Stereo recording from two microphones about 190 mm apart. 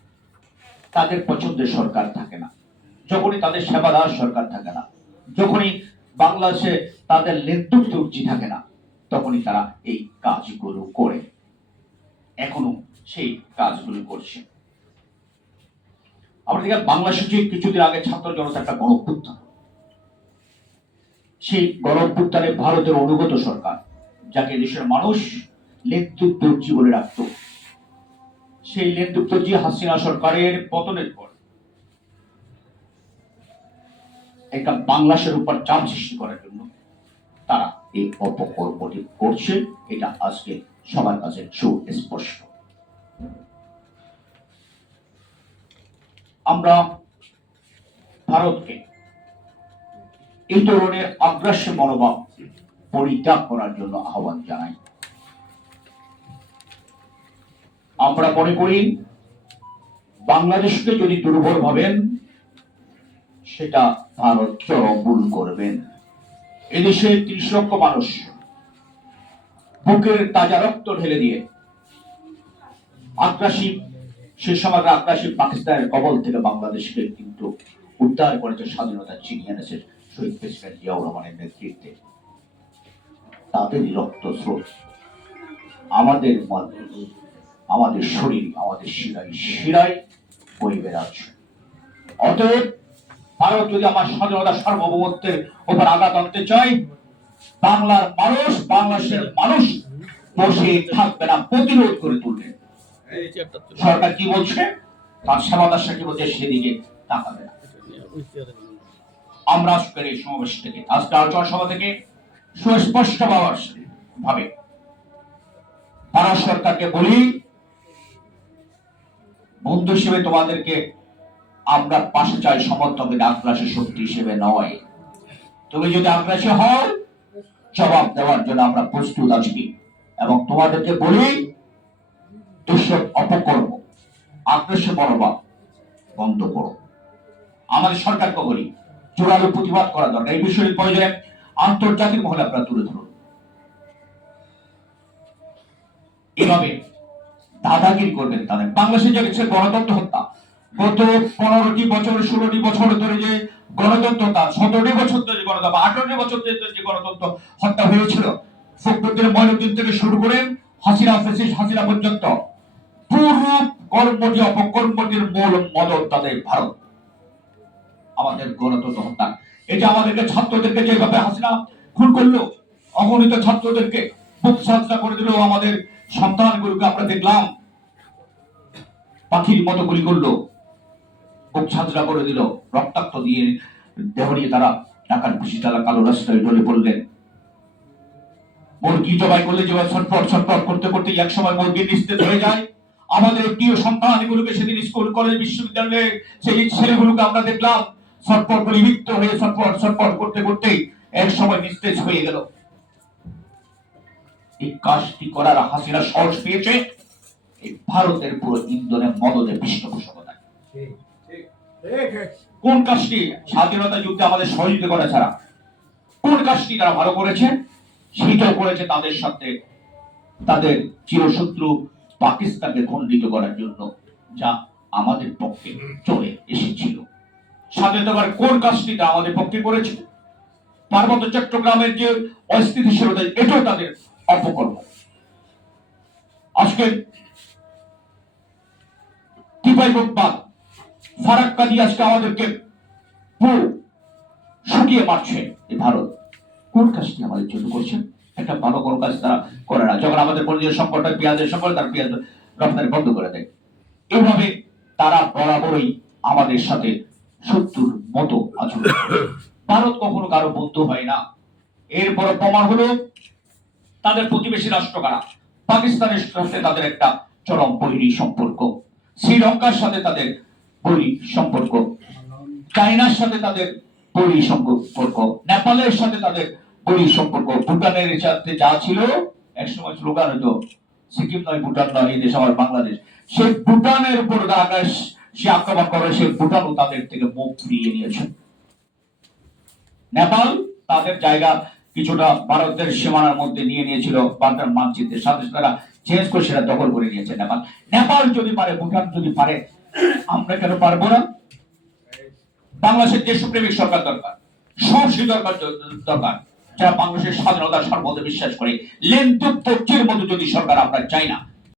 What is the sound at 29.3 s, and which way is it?
Speech, 10° right (ahead or behind).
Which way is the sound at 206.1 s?
20° right (ahead or behind).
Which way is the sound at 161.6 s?
15° right (ahead or behind).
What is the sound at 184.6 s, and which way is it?
A man's voice, 15° right (ahead or behind).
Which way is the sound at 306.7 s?
10° right (ahead or behind).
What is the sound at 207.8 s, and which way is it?
Speech, 15° right (ahead or behind).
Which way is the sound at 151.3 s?
15° right (ahead or behind).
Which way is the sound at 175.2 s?
15° right (ahead or behind).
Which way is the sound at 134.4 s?
15° right (ahead or behind).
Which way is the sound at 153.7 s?
15° right (ahead or behind).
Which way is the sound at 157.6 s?
15° right (ahead or behind).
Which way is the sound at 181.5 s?
15° right (ahead or behind).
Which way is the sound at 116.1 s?
10° right (ahead or behind).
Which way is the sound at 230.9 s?
10° right (ahead or behind).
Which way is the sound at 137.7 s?
15° right (ahead or behind).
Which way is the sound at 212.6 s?
10° right (ahead or behind).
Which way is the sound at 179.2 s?
15° right (ahead or behind).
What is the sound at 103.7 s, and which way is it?
Speech, 15° right (ahead or behind).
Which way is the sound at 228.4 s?
10° right (ahead or behind).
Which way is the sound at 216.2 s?
10° right (ahead or behind).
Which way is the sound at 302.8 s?
10° right (ahead or behind).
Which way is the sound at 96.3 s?
10° right (ahead or behind).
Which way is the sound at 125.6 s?
10° right (ahead or behind).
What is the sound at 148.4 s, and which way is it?
Speech, 15° right (ahead or behind).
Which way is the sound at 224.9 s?
10° right (ahead or behind).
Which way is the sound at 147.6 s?
15° right (ahead or behind).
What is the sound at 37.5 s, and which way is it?
Speech, 10° right (ahead or behind).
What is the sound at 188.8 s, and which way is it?
A man's voice, 15° right (ahead or behind).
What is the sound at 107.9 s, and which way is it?
Music, 30° right (ahead or behind).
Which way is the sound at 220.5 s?
10° right (ahead or behind).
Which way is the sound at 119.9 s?
10° right (ahead or behind).